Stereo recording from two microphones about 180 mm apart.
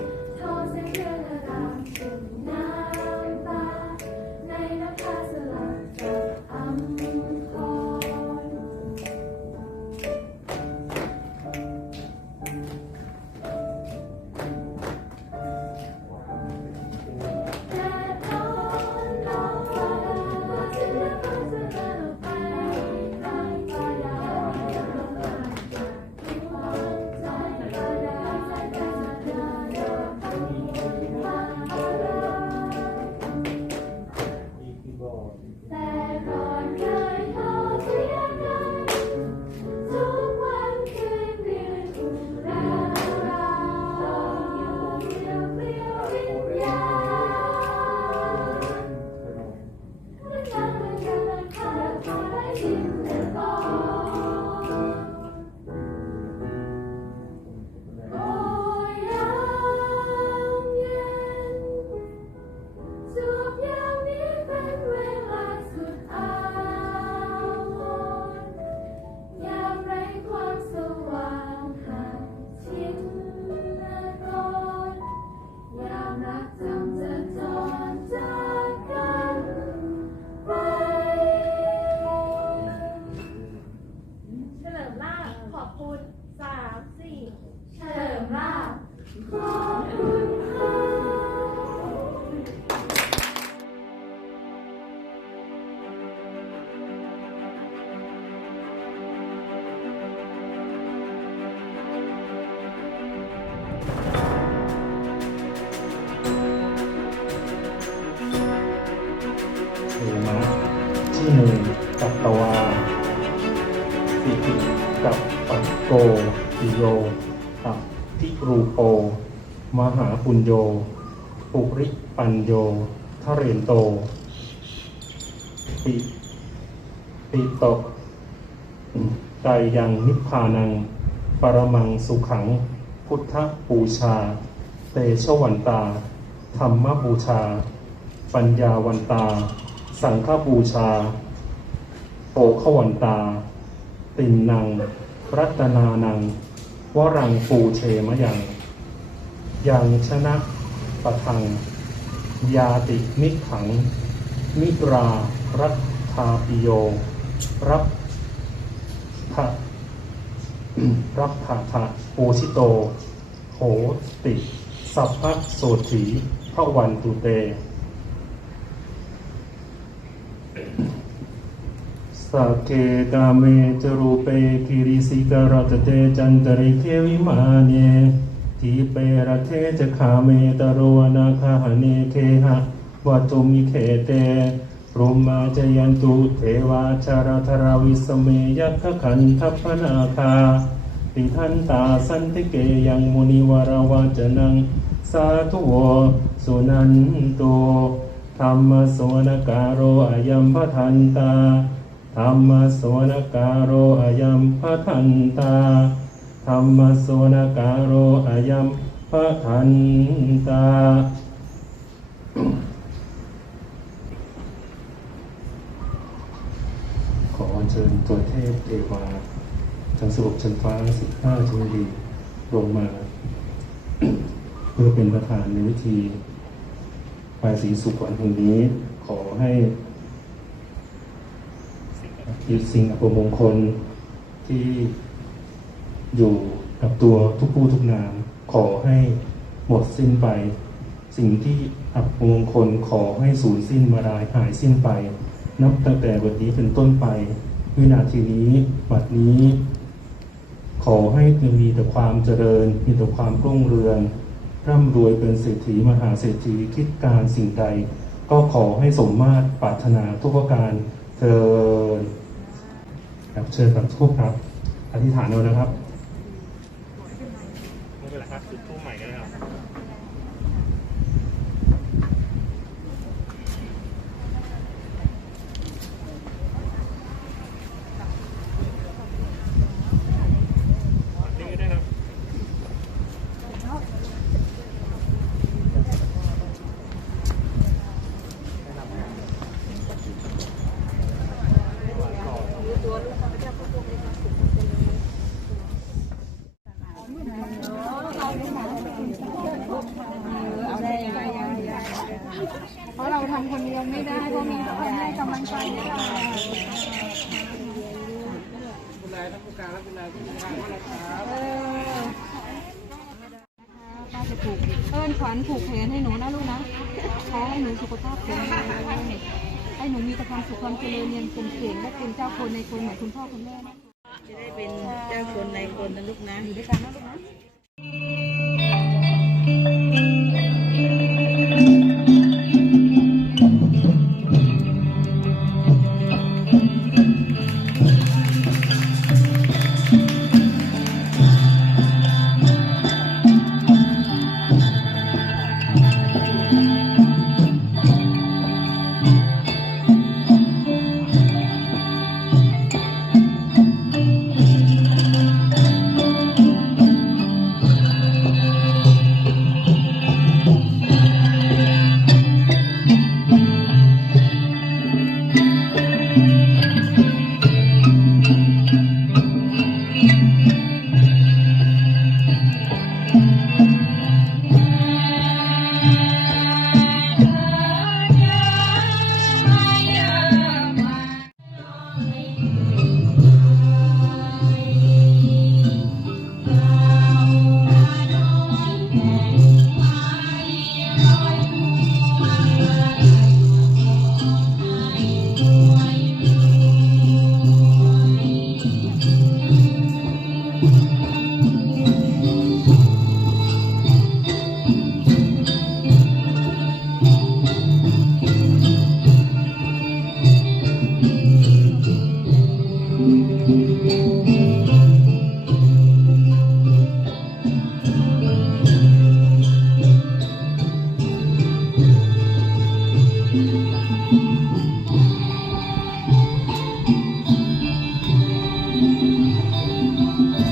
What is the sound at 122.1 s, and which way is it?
A man's voice, 5° left (ahead or behind).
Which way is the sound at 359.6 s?
35° left (ahead or behind).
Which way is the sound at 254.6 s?
5° left (ahead or behind).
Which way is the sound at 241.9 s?
5° left (ahead or behind).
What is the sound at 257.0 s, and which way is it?
A man's voice, 5° left (ahead or behind).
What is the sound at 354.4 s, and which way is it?
Music, 35° left (ahead or behind).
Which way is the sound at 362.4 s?
45° left (ahead or behind).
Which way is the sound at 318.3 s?
50° left (ahead or behind).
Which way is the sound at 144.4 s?
5° left (ahead or behind).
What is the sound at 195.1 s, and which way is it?
Speech, centre (ahead or behind).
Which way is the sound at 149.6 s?
5° left (ahead or behind).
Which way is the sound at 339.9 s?
40° left (ahead or behind).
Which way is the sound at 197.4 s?
5° left (ahead or behind).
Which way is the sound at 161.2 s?
5° left (ahead or behind).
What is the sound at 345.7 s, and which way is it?
Music, 40° left (ahead or behind).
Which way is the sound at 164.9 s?
5° left (ahead or behind).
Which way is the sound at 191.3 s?
5° left (ahead or behind).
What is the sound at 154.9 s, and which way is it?
A man's voice, 5° left (ahead or behind).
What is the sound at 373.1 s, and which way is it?
Music, 40° left (ahead or behind).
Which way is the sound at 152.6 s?
5° left (ahead or behind).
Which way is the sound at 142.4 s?
5° left (ahead or behind).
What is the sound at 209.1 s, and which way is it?
Speech, 5° left (ahead or behind).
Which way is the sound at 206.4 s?
5° left (ahead or behind).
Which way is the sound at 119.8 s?
5° left (ahead or behind).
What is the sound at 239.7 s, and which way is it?
A man's voice, 5° left (ahead or behind).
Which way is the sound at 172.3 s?
5° left (ahead or behind).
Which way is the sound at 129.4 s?
5° left (ahead or behind).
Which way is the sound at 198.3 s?
5° left (ahead or behind).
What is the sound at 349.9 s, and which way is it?
Music, 35° left (ahead or behind).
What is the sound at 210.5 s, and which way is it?
Mantra, 5° left (ahead or behind).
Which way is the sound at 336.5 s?
40° left (ahead or behind).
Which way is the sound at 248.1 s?
5° left (ahead or behind).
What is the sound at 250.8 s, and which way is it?
A man's voice, 5° left (ahead or behind).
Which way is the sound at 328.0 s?
45° left (ahead or behind).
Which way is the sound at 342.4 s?
35° left (ahead or behind).